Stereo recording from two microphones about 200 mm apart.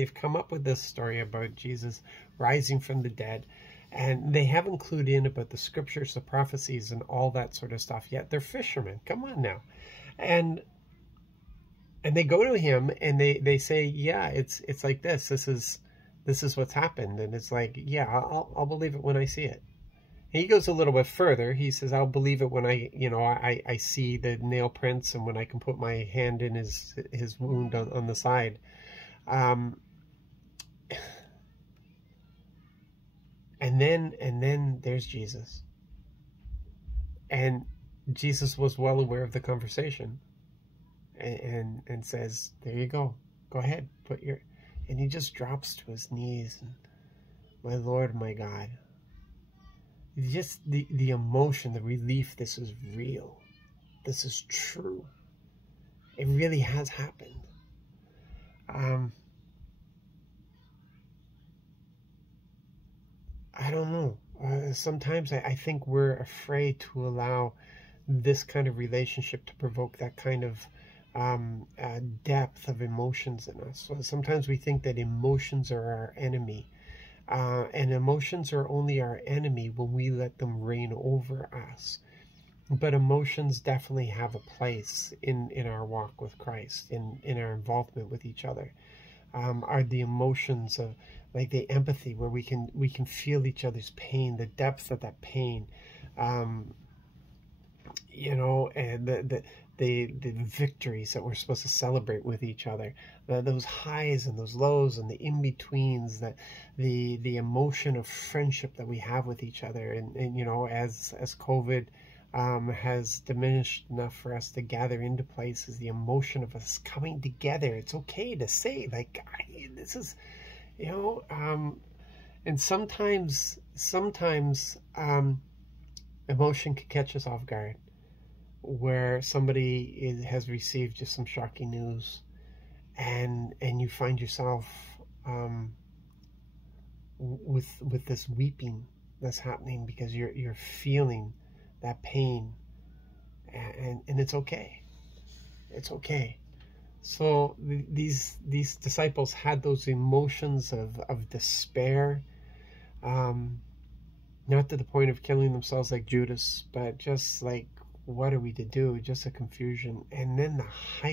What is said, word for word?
They've come up with this story about Jesus rising from the dead, and they haven't clued in about the scriptures, the prophecies, and all that sort of stuff yet. They're fishermen. Come on now. And and they go to him and they, they say, yeah, it's it's like this. This is this is what's happened. And it's like, yeah, I'll, I'll believe it when I see it. And he goes a little bit further. He says, I'll believe it when I, you know, I, I see the nail prints and when I can put my hand in his, his wound on, on the side. Um, and then, and then there's Jesus. And Jesus was well aware of the conversation and, and, and says, there you go, go ahead, put your, and he just drops to his knees and, my Lord, my God. Just the, the emotion, the relief, this is real. This is true. It really has happened. Um, I don't know. Uh, sometimes I, I think we're afraid to allow this kind of relationship to provoke that kind of um, uh, depth of emotions in us. So sometimes we think that emotions are our enemy. Uh, and emotions are only our enemy when we let them reign over us. But emotions definitely have a place in, in our walk with Christ, in, in our involvement with each other. Um, are the emotions of, like the empathy, where we can we can feel each other's pain, the depth of that pain, um, you know, and the, the the the victories that we're supposed to celebrate with each other, the, those highs and those lows and the in-betweens, that the the emotion of friendship that we have with each other. And, and you know, as as COVID um, has diminished enough for us to gather into places, the emotion of us coming together. It's okay to say, like, this is, you know, um, and sometimes sometimes um, emotion can catch us off guard, where somebody is, has received just some shocking news, and and you find yourself um, with with this weeping that's happening because you're you're feeling that pain, and and, and it's okay, it's okay. So th these these disciples had those emotions of of despair, um, not to the point of killing themselves like Judas, but just like, what are we to do? Just a confusion. And then the height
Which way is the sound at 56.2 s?
15° left (ahead or behind).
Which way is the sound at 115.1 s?
15° left (ahead or behind).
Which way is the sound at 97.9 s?
10° left (ahead or behind).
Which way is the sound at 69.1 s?
15° left (ahead or behind).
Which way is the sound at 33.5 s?
10° left (ahead or behind).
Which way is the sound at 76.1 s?
10° left (ahead or behind).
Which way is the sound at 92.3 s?
10° left (ahead or behind).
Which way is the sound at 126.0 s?
10° left (ahead or behind).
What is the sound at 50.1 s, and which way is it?
Speech, 10° left (ahead or behind).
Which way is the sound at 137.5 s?
10° left (ahead or behind).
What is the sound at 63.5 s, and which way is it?
Speech, 15° left (ahead or behind).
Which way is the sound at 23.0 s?
10° left (ahead or behind).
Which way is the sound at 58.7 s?
60° left (ahead or behind).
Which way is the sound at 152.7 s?
10° left (ahead or behind).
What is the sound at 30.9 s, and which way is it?
Cough, 15° left (ahead or behind).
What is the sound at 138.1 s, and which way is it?
Speech, 10° left (ahead or behind).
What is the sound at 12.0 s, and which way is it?
Speech, 10° left (ahead or behind).